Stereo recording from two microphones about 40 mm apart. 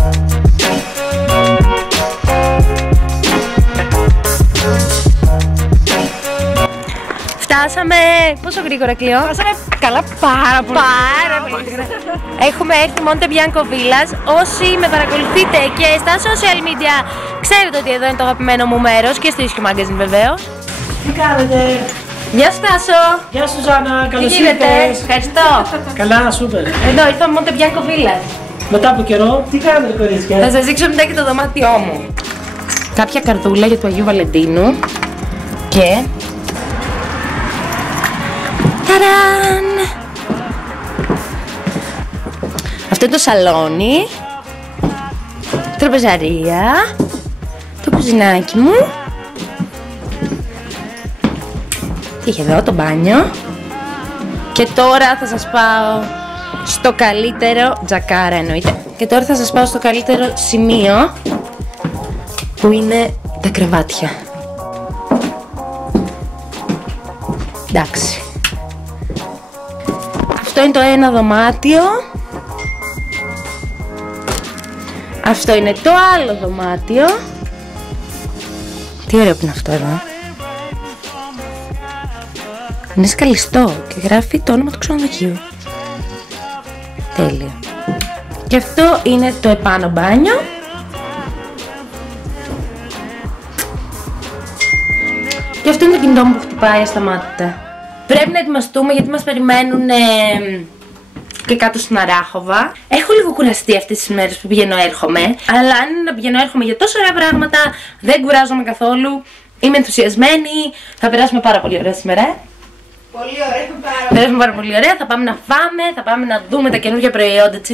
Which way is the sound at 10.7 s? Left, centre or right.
Centre.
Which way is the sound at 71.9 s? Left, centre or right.
Centre.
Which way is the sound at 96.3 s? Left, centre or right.
Centre.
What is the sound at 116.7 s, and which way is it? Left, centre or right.
A woman's voice, centre.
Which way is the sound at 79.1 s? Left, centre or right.
Centre.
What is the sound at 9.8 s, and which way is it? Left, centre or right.
Speech, centre.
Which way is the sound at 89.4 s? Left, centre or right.
Centre.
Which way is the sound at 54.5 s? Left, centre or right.
Centre.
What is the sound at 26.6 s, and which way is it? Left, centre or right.
A woman's voice, left.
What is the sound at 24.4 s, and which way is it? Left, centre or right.
A woman's voice, centre.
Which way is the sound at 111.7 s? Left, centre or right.
Left.